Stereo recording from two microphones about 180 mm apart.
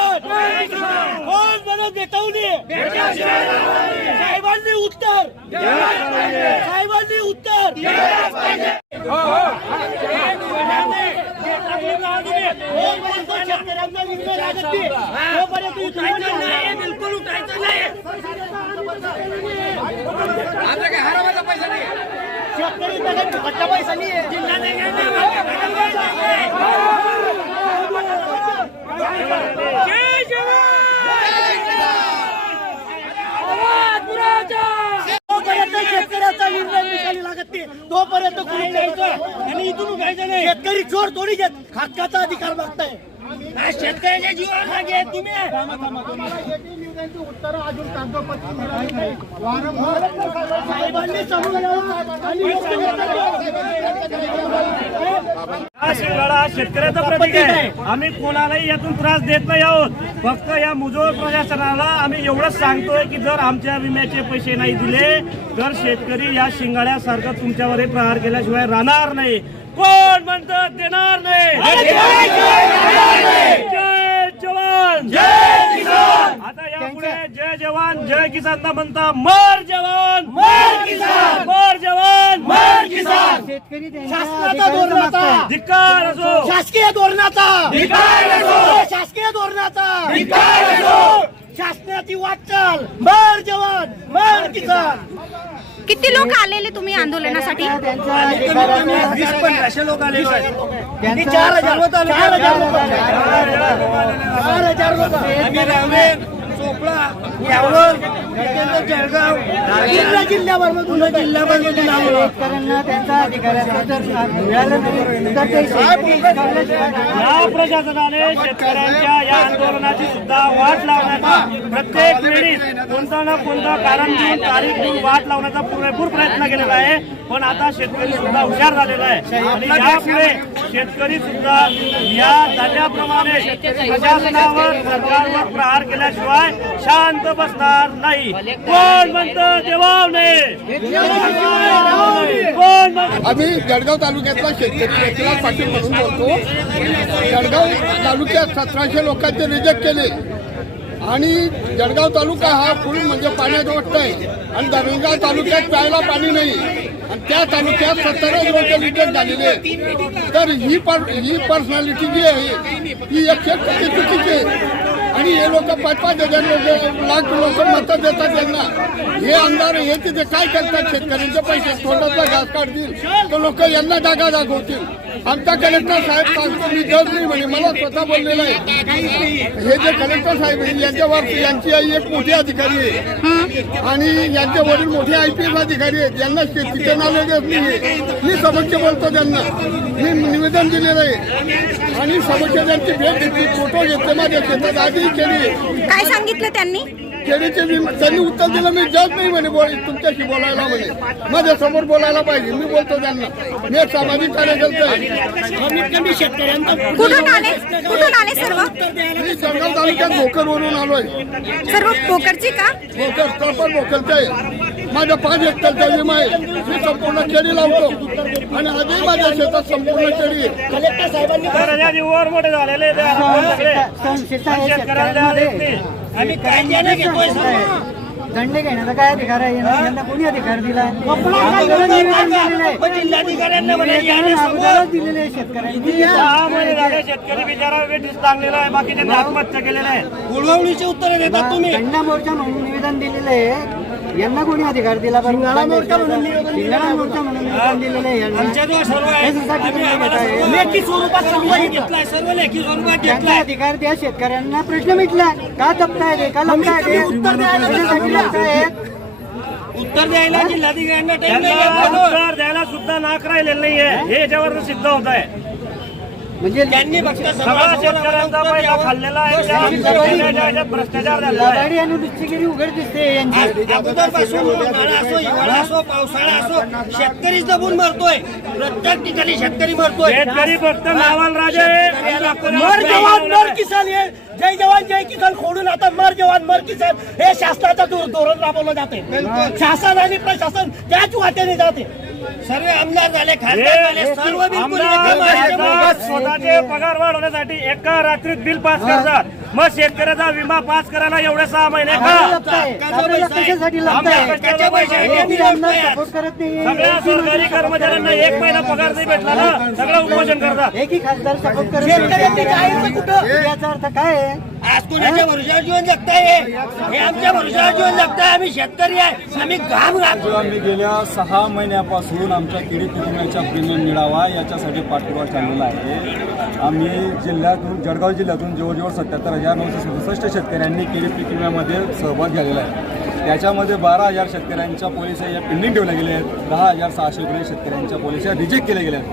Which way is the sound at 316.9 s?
35° right (ahead or behind).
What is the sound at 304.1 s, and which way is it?
A man's voice, 40° right (ahead or behind).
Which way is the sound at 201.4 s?
20° right (ahead or behind).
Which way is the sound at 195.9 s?
Centre (ahead or behind).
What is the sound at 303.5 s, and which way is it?
A man's voice, centre (ahead or behind).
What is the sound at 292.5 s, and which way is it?
Speech, 45° right (ahead or behind).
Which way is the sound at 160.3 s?
30° right (ahead or behind).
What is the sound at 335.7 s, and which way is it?
A man's voice, 25° right (ahead or behind).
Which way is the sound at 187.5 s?
65° right (ahead or behind).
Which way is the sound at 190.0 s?
25° right (ahead or behind).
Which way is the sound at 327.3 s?
15° right (ahead or behind).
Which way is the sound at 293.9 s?
30° right (ahead or behind).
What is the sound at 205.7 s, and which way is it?
Speech, 60° right (ahead or behind).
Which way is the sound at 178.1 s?
65° right (ahead or behind).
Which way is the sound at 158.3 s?
30° right (ahead or behind).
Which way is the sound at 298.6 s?
Centre (ahead or behind).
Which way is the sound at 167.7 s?
25° right (ahead or behind).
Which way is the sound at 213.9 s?
25° right (ahead or behind).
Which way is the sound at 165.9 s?
25° right (ahead or behind).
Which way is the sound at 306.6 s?
30° right (ahead or behind).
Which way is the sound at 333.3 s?
25° right (ahead or behind).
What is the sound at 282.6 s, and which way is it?
A man's voice, 5° left (ahead or behind).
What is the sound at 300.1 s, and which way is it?
A man's voice, 5° left (ahead or behind).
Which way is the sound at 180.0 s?
25° right (ahead or behind).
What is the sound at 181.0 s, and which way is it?
Speech, 25° right (ahead or behind).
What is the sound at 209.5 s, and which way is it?
A man's voice, 20° right (ahead or behind).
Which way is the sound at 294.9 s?
35° right (ahead or behind).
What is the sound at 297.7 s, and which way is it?
Speech, 10° left (ahead or behind).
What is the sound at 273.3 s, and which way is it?
Speech, 40° right (ahead or behind).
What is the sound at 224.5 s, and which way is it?
Speech, 15° right (ahead or behind).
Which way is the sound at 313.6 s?
10° right (ahead or behind).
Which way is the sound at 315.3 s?
50° right (ahead or behind).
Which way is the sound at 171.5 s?
35° right (ahead or behind).